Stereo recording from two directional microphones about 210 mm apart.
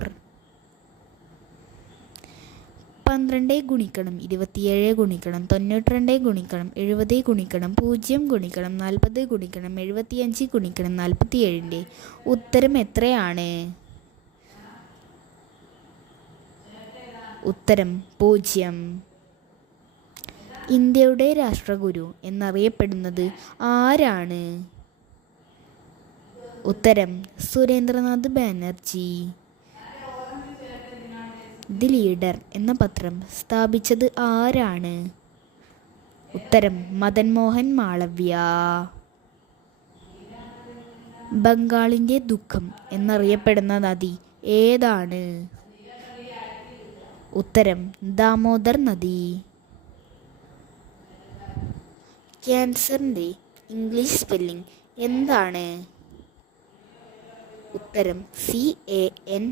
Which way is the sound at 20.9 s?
55° right (ahead or behind).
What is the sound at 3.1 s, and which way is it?
A woman's voice, 55° right (ahead or behind).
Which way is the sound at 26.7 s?
55° right (ahead or behind).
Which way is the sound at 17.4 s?
55° right (ahead or behind).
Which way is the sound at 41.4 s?
55° right (ahead or behind).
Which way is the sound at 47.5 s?
55° right (ahead or behind).